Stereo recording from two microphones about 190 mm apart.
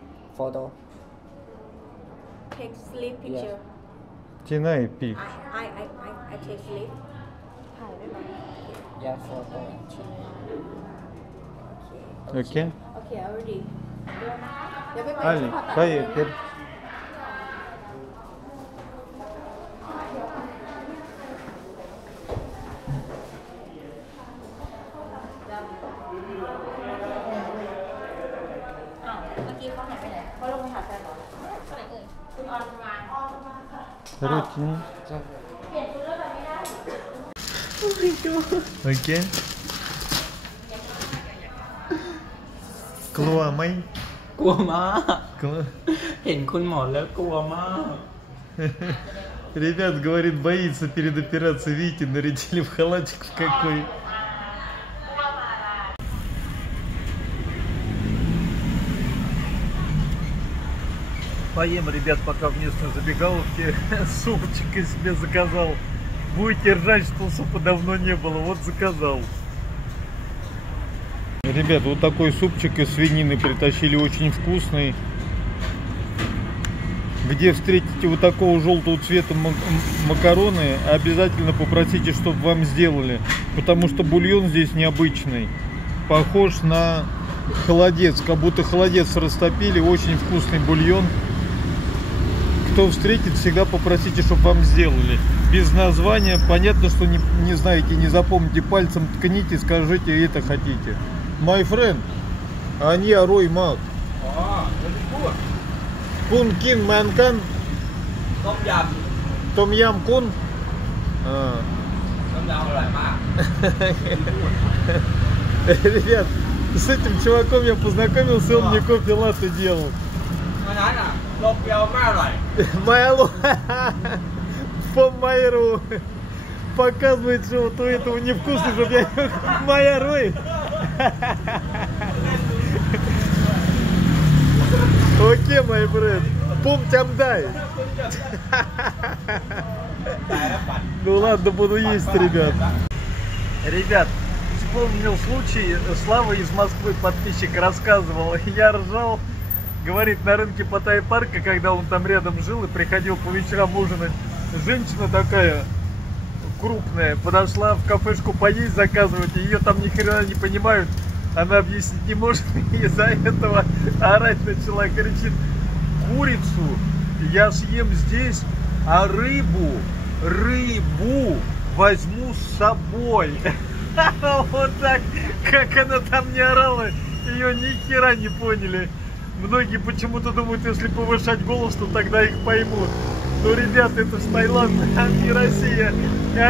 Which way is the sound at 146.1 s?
15° right (ahead or behind).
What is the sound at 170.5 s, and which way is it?
Speech, 20° right (ahead or behind).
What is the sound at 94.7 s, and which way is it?
Speech, centre (ahead or behind).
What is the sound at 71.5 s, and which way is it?
Speech, 10° right (ahead or behind).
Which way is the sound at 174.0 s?
10° right (ahead or behind).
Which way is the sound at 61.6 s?
15° right (ahead or behind).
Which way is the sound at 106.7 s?
30° right (ahead or behind).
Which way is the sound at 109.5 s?
30° right (ahead or behind).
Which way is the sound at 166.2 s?
15° right (ahead or behind).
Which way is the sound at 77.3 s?
15° right (ahead or behind).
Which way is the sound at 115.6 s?
20° right (ahead or behind).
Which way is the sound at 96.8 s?
20° right (ahead or behind).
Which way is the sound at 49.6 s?
5° right (ahead or behind).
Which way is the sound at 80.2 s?
15° right (ahead or behind).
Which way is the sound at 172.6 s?
Centre (ahead or behind).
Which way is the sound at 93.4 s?
15° left (ahead or behind).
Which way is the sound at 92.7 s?
15° left (ahead or behind).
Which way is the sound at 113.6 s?
25° right (ahead or behind).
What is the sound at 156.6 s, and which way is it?
Speech, 15° right (ahead or behind).